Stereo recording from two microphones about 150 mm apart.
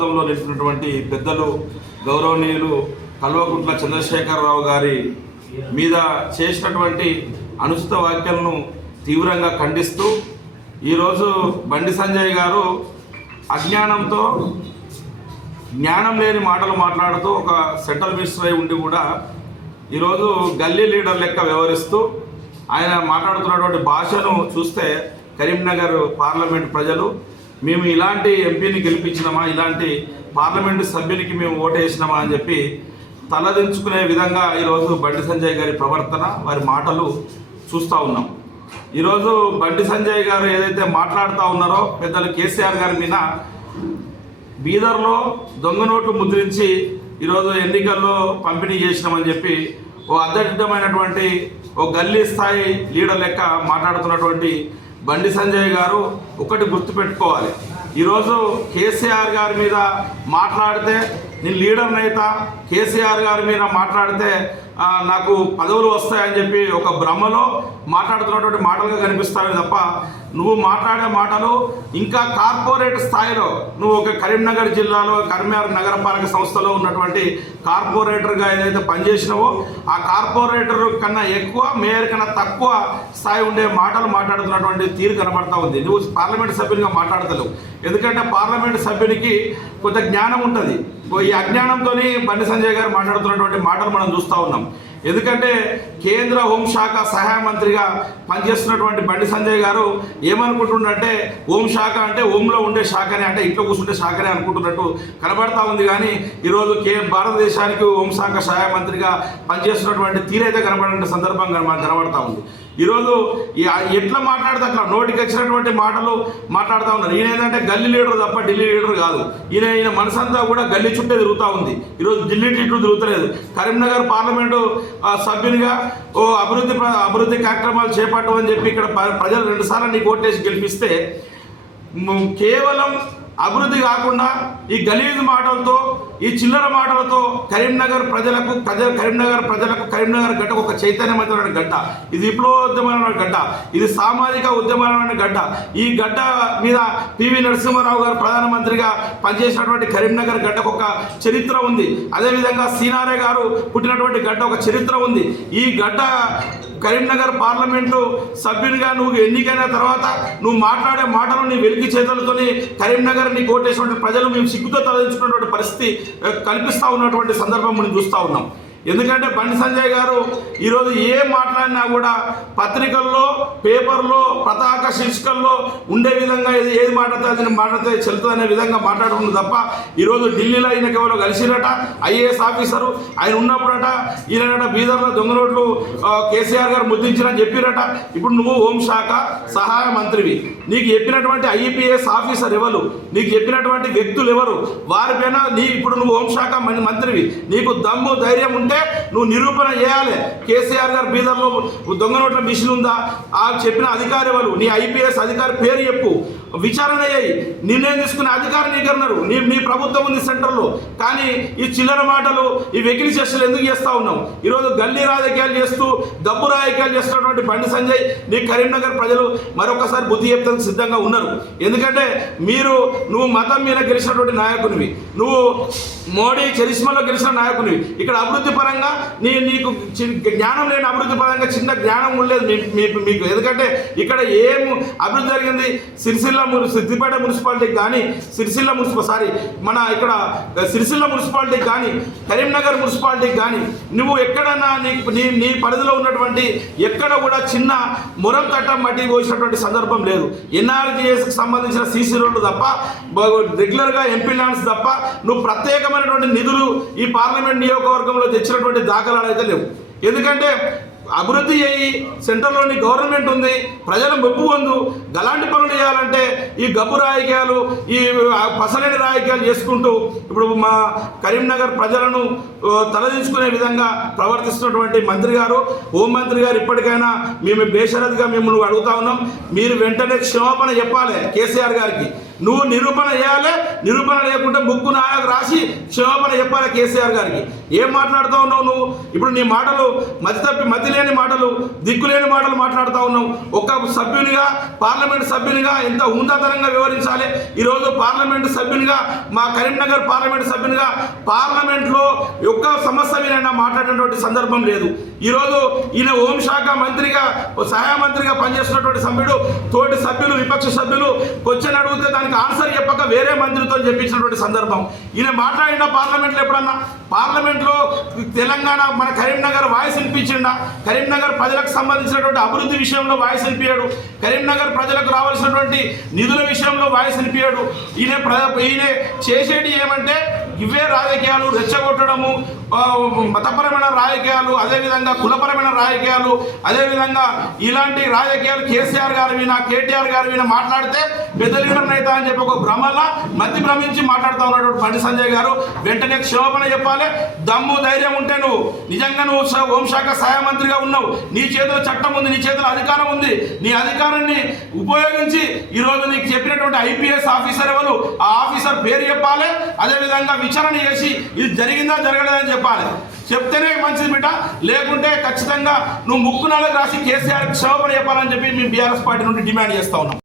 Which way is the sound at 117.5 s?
30° left (ahead or behind).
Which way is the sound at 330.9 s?
30° left (ahead or behind).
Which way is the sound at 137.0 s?
30° left (ahead or behind).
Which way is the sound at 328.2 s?
30° left (ahead or behind).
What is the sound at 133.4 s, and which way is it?
A man's voice, 30° left (ahead or behind).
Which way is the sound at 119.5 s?
25° left (ahead or behind).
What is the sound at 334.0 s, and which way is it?
A man's voice, 30° left (ahead or behind).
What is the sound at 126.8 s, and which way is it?
A man's voice, 30° left (ahead or behind).